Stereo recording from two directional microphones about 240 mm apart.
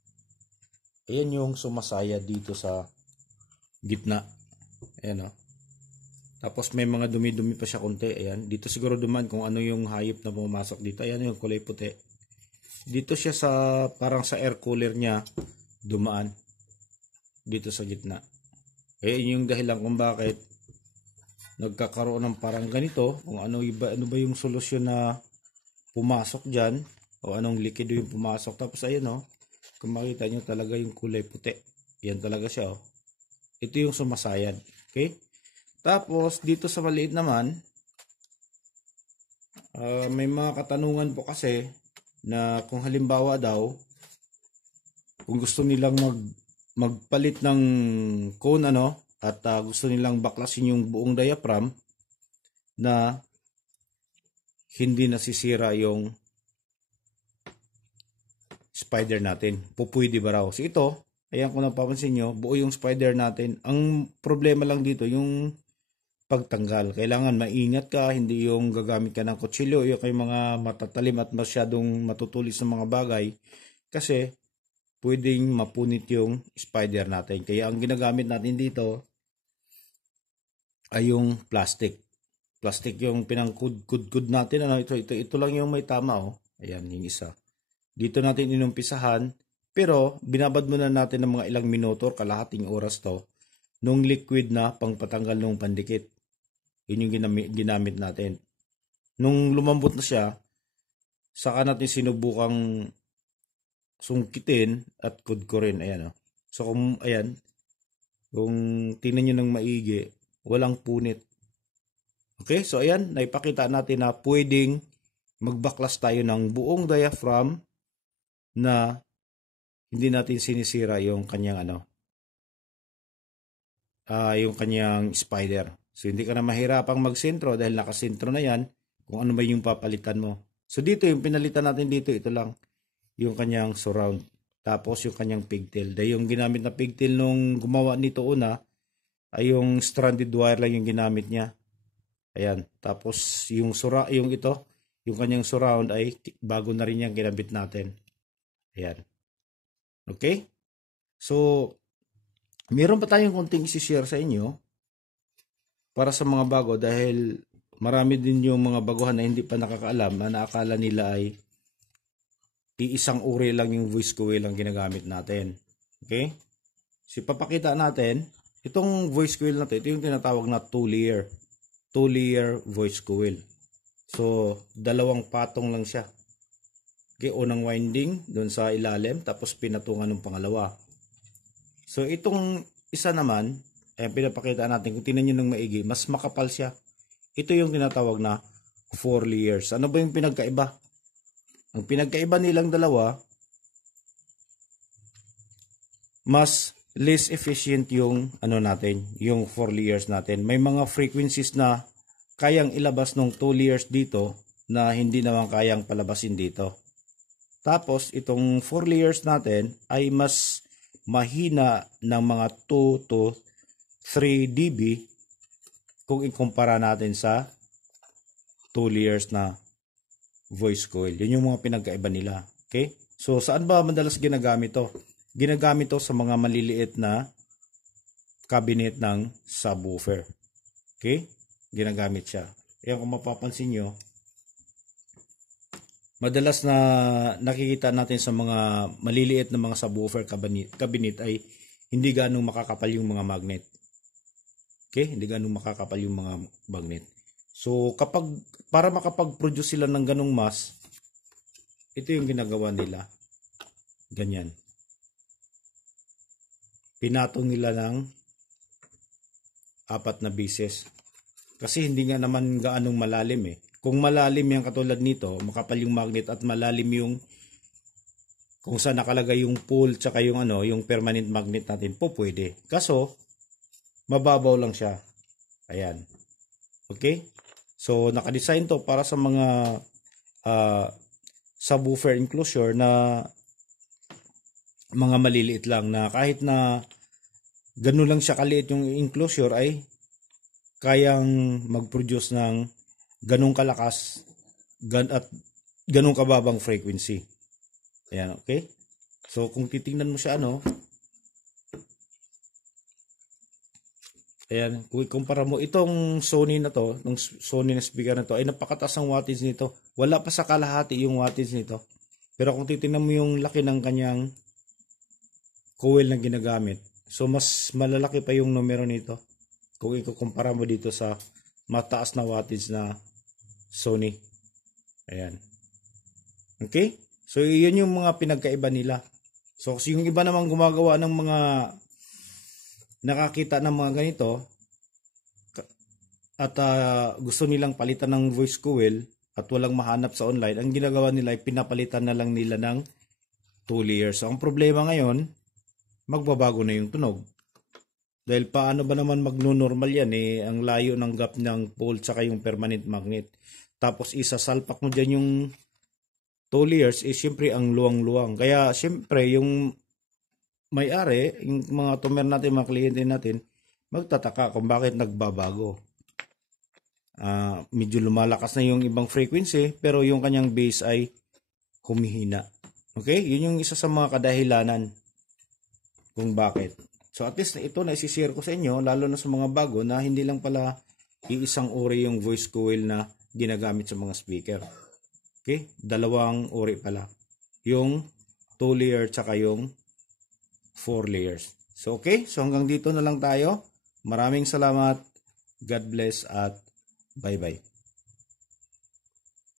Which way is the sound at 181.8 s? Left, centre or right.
Left.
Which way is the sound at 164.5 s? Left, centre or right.
Left.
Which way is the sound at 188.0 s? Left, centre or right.
Left.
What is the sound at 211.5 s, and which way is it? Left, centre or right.
Speech, left.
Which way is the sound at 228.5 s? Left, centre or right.
Left.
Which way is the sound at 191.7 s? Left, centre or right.
Left.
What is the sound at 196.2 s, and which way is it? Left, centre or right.
A man's voice, left.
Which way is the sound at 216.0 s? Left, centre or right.
Left.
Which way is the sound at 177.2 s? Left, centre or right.
Left.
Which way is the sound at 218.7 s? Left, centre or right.
Left.